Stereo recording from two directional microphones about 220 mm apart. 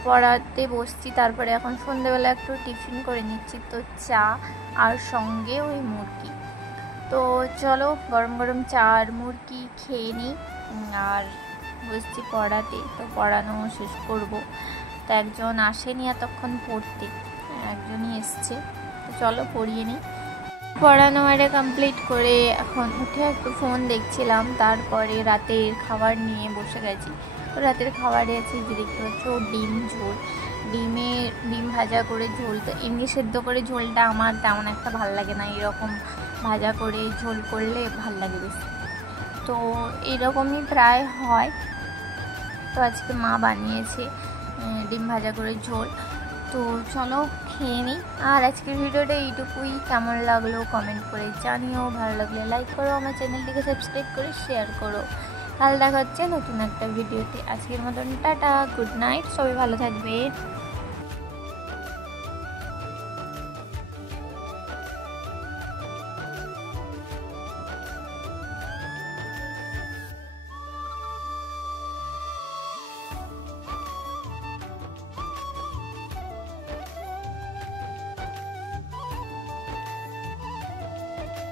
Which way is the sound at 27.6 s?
20° right (ahead or behind).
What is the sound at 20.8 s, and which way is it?
A woman's voice, 25° right (ahead or behind).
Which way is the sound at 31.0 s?
15° right (ahead or behind).